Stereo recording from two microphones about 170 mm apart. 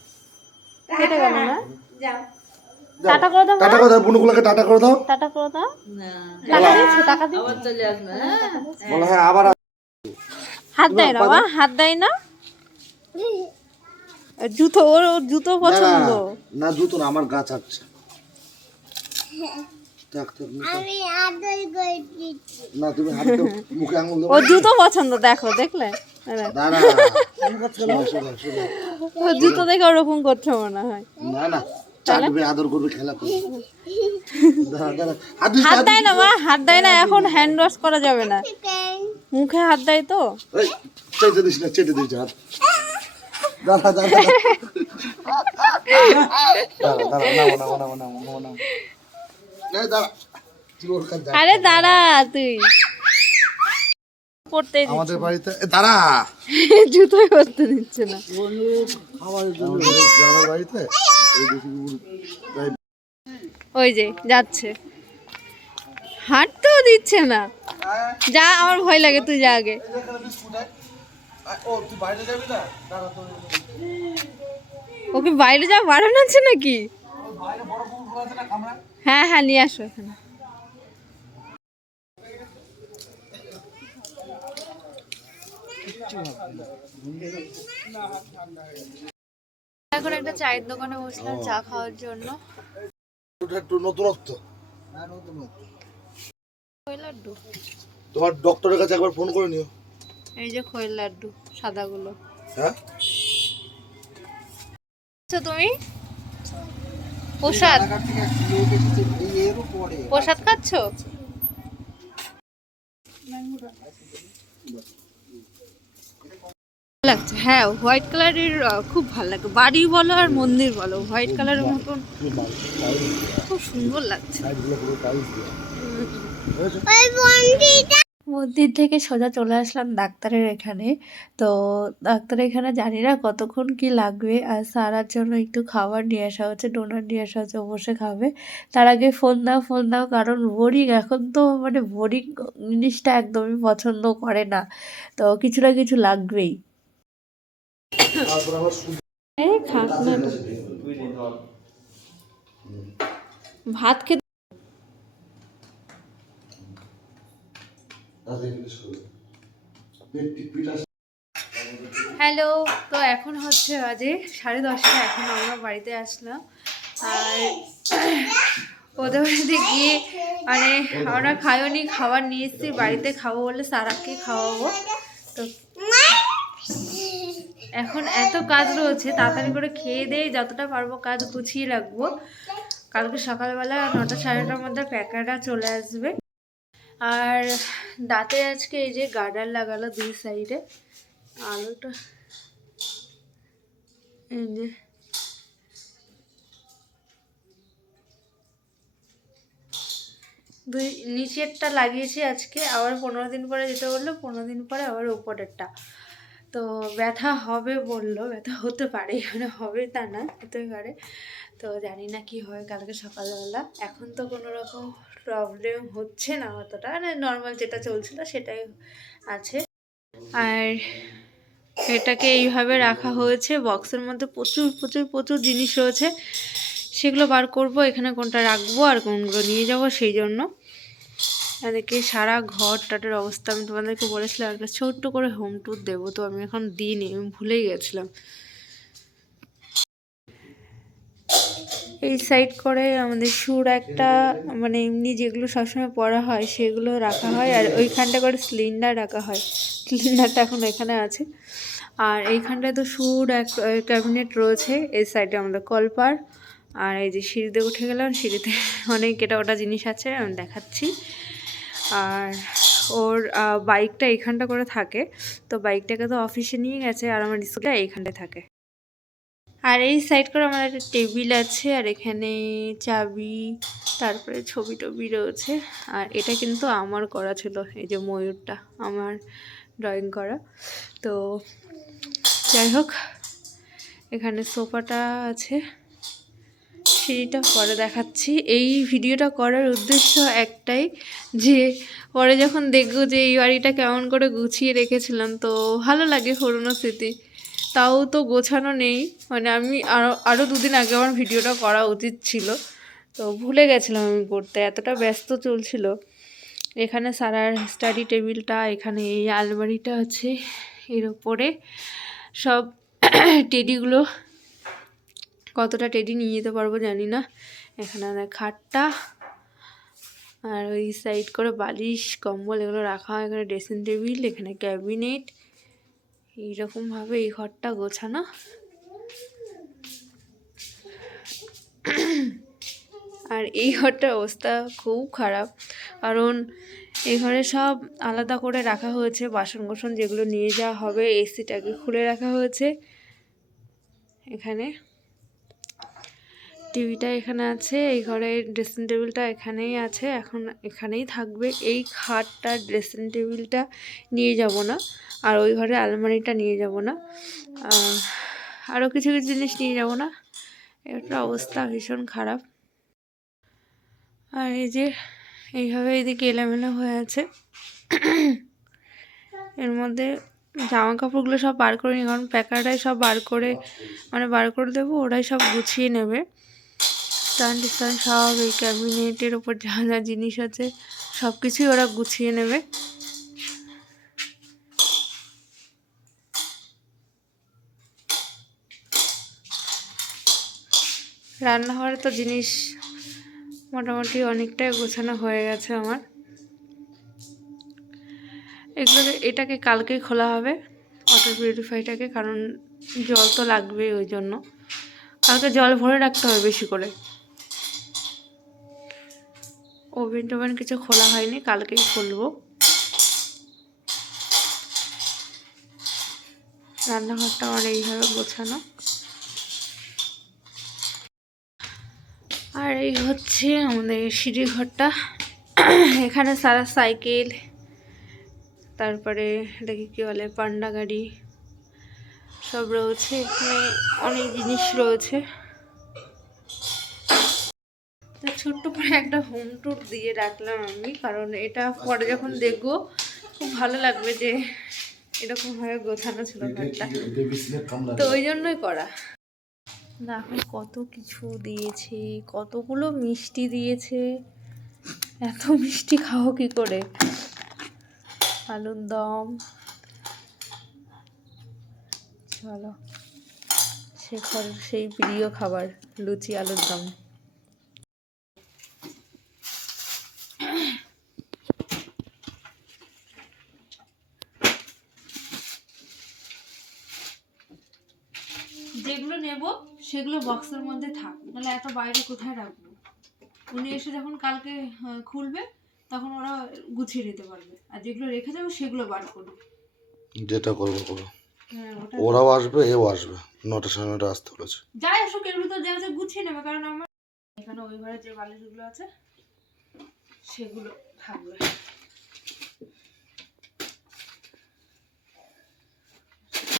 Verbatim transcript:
কেটে গেল না যাও টাটা করে দাও টাটা করে দাও বুনুগুলোকে টাটা করে দাও টাটা করে দাও না টাকা দিচ্ছি টাকা দিচ্ছি আবার চলে আসবে বল হ্যাঁ আবার হাত দেয় না বাবা হাত দেয় না জুতো ওর জুতো পছন্দ না জুতো না আমার গা ছাড়ছে আমি আদর করছি না তুমি হাত দাও মুখে আঙুল দাও ও জুতো পছন্দ দেখো দেখলে দাঁড়া ও জুতো দেখে ওরকম করছে মনে হয় না না চাটবে আদর করবে খেলা করবে দাঁড়া দাঁড়া হাত দেয় না মা হাত দেয় না এখন হ্যান্ড ওয়াশ করা যাবে না মুখে হাত দেয় তো এই চেটে দিস না চেটে দিস হাত দাঁড়া দাঁড়া দাঁড়া দাঁড়া না না না না না এই দাঁড়া আরে দাঁড়া তুই পড়তে দিচ্ছি আমাদের বাড়িতে দাঁড়া জুতোই পড়তে দিচ্ছে না খাবার জন্য গ্রামের বাড়িতে ওই যে যাচ্ছে হাঁটতেও দিচ্ছে না যা আমার ভয় লাগে তুই যা আগে ওকে বাইরে যা বাড়ানো আছে নাকি হ্যাঁ হ্যাঁ নিয়ে আসো এখানে এখন একটা চায়ের দোকানে বসলাম চা খাওয়ার জন্য একটু নতুনত্ব লাড্ডু তোমার ডক্টরের কাছে একবার ফোন করে নিও এই যে খয়ের লাড্ডু সাদাগুলো হ্যাঁ আচ্ছা তুমি প্রসাদ প্রসাদ খাচ্ছ লাগছে হ্যাঁ হোয়াইট কালারের খুব ভালো লাগে বাড়ি বলো আর মন্দির বলো হোয়াইট কালারের মতন খুব সুন্দর লাগছে মন্দির থেকে সোজা চলে আসলাম ডাক্তারের এখানে তো ডাক্তারের এখানে জানি না কতক্ষণ কি লাগবে আর সারার জন্য একটু খাবার নিয়ে আসা হচ্ছে ডোনার নিয়ে আসা হচ্ছে বসে খাবে তার আগে ফোন দাও ফোন দাও কারণ বোরিং এখন তো মানে বোরিং জিনিসটা একদমই পছন্দ করে না তো কিছু না কিছু লাগবেই ভাত খেতে হ্যালো তো এখন হচ্ছে বাজে সাড়ে দশটা এখন আমরা বাড়িতে আসলাম আর ওদের বাড়িতে গিয়ে মানে আমরা খাইওনি খাবার নিয়ে এসেছি বাড়িতে খাবো বলে সারাকে খাওয়াবো তো এখন এত কাজ রয়েছে তাড়াতাড়ি করে খেয়ে দিয়ে যতটা পারবো কাজ গুছিয়ে রাখবো কালকে সকালবেলা নটা সাড়ে নটার মধ্যে প্যাকেটটা চলে আসবে আর দাঁতে আজকে এই যে গার্ডার লাগালো দুই সাইডে আলোটা এই যে দুই নিচেরটা লাগিয়েছি আজকে আবার পনেরো দিন পরে যেটা বললো পনেরো দিন পরে আবার উপরেরটা তো ব্যথা হবে বললো ব্যথা হতে পারে মানে হবে তা না হতে পারে তো জানি না কি হয় কালকে সকালবেলা এখন তো কোনো রকম প্রবলেম হচ্ছে না অতটা মানে নর্মাল যেটা চলছিল সেটাই আছে আর এটাকে এইভাবে রাখা হয়েছে বক্সের মধ্যে প্রচুর প্রচুর প্রচুর জিনিস রয়েছে সেগুলো বার করব এখানে কোনটা রাখবো আর কোনগুলো নিয়ে যাব সেই জন্য এদিকে সারা ঘর টাটের অবস্থা আমি তোমাদেরকে বলেছিলাম একটা ছোট্ট করে হোম ট্যুর দেবো তো আমি এখন দিইনি আমি ভুলেই গেছিলাম এই সাইড করে আমাদের সুর একটা মানে এমনি যেগুলো সবসময় পরা হয় সেগুলো রাখা হয় আর ওইখানটা করে সিলিন্ডার রাখা হয় সিলিন্ডারটা এখন এখানে আছে আর এইখানটায় তো সুর এক ক্যাবিনেট রয়েছে এই সাইডে আমাদের কলপার আর এই যে সিঁড়িতে উঠে গেলাম সিঁড়িতে অনেক এটা ওটা জিনিস আছে আমি দেখাচ্ছি আর ওর বাইকটা এইখানটা করে থাকে তো বাইকটাকে তো অফিসে নিয়ে গেছে আর আমার স্কুলটা এইখানটায় থাকে আর এই সাইড করে আমার একটা টেবিল আছে, আর এখানে চাবি, তারপরে ছবি টবি রয়েছে। আর এটা কিন্তু আমার করা ছিল, এই যে ময়ূরটা আমার ড্রয়িং করা। তো যাই হোক, এখানে সোফাটা আছে, সিঁড়িটা পরে দেখাচ্ছি। এই ভিডিওটা করার উদ্দেশ্য একটাই, যে পরে যখন দেখবো যে এই বাড়িটা কেমন করে গুছিয়ে রেখেছিলাম, তো ভালো লাগে পুরনো স্মৃতি। তাও তো গোছানো নেই, মানে আমি আরও আরও দুদিন আগে আমার ভিডিওটা করা উচিত ছিল, তো ভুলে গেছিলাম আমি করতে, এতটা ব্যস্ত চলছিল। এখানে সারার স্টাডি টেবিলটা, এখানে এই আলমারিটা আছে, এর ওপরে সব টেডিগুলো, কতটা টেডি নিয়ে যেতে পারবো জানি না। এখানে খাটটা, আর ওই সাইড করে বালিশ কম্বল এগুলো রাখা হয়। এখানে ড্রেসিং টেবিল, এখানে ক্যাবিনেট, এইরকমভাবে এই ঘরটা গোছানো। আর এই ঘরটার অবস্থা খুব খারাপ, কারণ এই ঘরে সব আলাদা করে রাখা হয়েছে, বাসন কোসন যেগুলো নিয়ে যাওয়া হবে। এসিটাকে খুলে রাখা হয়েছে, এখানে টিভিটা এখানে আছে। এই ঘরে ড্রেসিং টেবিলটা এখানেই আছে, এখন এখানেই থাকবে। এই খাটটা, ড্রেসিং টেবিলটা নিয়ে যাব না, আর ওই ঘরে আলমারিটা নিয়ে যাব না, আরও কিছু কিছু জিনিস নিয়ে যাব না। একটা অবস্থা ভীষণ খারাপ। আর এই যে এইভাবে এদিকে এলোমেলো হয়ে আছে, এর মধ্যে জামা কাপড়গুলো সব বার করে নিই, কারণ প্যাকারটাই সব বার করে মানে বার করে দেবো, ওরাই সব গুছিয়ে নেবে। স্ট্যান্ড স্ট্যান্ড সব, এই ক্যাবিনেটের ওপর যা যা জিনিস আছে সব কিছুই ওরা গুছিয়ে নেবে। রান্নাঘরে তো জিনিস মোটামুটি অনেকটাই গোছানো হয়ে গেছে আমার। এগুলো এটাকে কালকেই খোলা হবে, ওয়াটার পিউরিফাইটাকে, কারণ জল তো লাগবেই, ওই জন্য কালকে জল ভরে রাখতে হবে বেশি করে। ওভেন টোভেন কিছু খোলা হয়নি, কালকেই খুলবো। রান্নাঘরটা আমার এইভাবে গোছানো। আর এই হচ্ছে আমাদের সিঁড়ি ঘরটা। এখানে সারা সাইকেল, তারপরে এটাকে কী বলে, পান্ডা গাড়ি সব রয়েছে। এখানে অনেক জিনিস রয়েছে। ছোট্ট করে একটা হোম ট্যুর দিয়ে রাখলাম আমি, কারণ এটা পরে যখন দেখবো খুব ভালো লাগবে যে এরকমভাবে গোছানো ছিল ঘরটা, তো ওই জন্যই করা। দেখো কত কিছু দিয়েছে, কতগুলো মিষ্টি দিয়েছে। এত মিষ্টি খাও কি করে? আলুর দম, চলো শেখর সেই প্রিয় খাবার লুচি আলুর দম। যেগুলো নেব সেগুলো বক্সের মধ্যে থাক, তাহলে এত বাইরে কোথায় রাখবো? উনি এসে যখন কালকে খুলবে তখন ওরা গুছিয়ে নিতে পারবে, আর যেগুলো রেখে যাবো সেগুলো বার করবো। যেটা করবো করবো, ওরাও আসবে, এও আসবে, নটার সময় নটা আসতে বলেছে। যাই আসুক, এগুলো তো যা যা গুছিয়ে নেবে, কারণ আমার এখানে ওই ঘরে যে বালিশগুলো আছে সেগুলো থাকবে।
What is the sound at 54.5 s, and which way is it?
Speech, centre (ahead or behind).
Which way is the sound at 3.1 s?
5° left (ahead or behind).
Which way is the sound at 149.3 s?
35° right (ahead or behind).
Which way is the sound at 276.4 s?
5° right (ahead or behind).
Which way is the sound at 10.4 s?
5° left (ahead or behind).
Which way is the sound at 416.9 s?
5° right (ahead or behind).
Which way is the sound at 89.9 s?
Centre (ahead or behind).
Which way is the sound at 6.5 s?
5° right (ahead or behind).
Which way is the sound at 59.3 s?
40° right (ahead or behind).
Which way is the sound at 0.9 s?
45° left (ahead or behind).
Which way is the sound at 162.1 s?
Centre (ahead or behind).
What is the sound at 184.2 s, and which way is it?
Speech, centre (ahead or behind).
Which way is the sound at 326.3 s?
5° right (ahead or behind).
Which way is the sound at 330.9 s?
10° right (ahead or behind).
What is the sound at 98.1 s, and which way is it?
Speech, 40° left (ahead or behind).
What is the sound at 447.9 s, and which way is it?
Speech, centre (ahead or behind).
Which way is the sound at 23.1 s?
5° left (ahead or behind).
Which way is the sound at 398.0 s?
5° left (ahead or behind).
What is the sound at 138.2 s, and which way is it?
Speech, 10° right (ahead or behind).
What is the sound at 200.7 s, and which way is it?
Speech, centre (ahead or behind).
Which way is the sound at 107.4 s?
Centre (ahead or behind).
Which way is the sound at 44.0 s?
10° left (ahead or behind).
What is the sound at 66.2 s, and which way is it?
Speech, 5° left (ahead or behind).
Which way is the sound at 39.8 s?
5° left (ahead or behind).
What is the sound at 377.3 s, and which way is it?
Speech, 10° right (ahead or behind).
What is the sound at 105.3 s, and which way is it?
Speech, centre (ahead or behind).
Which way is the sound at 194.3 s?
10° left (ahead or behind).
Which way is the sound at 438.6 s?
5° right (ahead or behind).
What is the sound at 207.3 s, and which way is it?
Speech, centre (ahead or behind).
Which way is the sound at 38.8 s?
10° left (ahead or behind).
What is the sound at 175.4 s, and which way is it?
Babbling, 5° left (ahead or behind).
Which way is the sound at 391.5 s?
5° right (ahead or behind).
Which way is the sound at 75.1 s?
5° left (ahead or behind).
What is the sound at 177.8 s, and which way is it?
A woman's voice, 5° left (ahead or behind).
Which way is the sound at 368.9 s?
10° right (ahead or behind).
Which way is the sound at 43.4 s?
15° right (ahead or behind).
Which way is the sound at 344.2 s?
Centre (ahead or behind).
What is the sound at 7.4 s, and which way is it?
Speech, 90° left.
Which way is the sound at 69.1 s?
5° left (ahead or behind).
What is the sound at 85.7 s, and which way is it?
Children playing, 50° left (ahead or behind).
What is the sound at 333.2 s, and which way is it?
Speech, 5° right (ahead or behind).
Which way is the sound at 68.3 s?
5° left (ahead or behind).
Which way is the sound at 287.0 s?
Centre (ahead or behind).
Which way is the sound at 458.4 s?
5° right (ahead or behind).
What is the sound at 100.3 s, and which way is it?
Speech, 5° right (ahead or behind).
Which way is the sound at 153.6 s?
35° right (ahead or behind).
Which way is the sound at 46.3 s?
5° left (ahead or behind).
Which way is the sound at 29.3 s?
5° left (ahead or behind).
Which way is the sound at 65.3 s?
10° right (ahead or behind).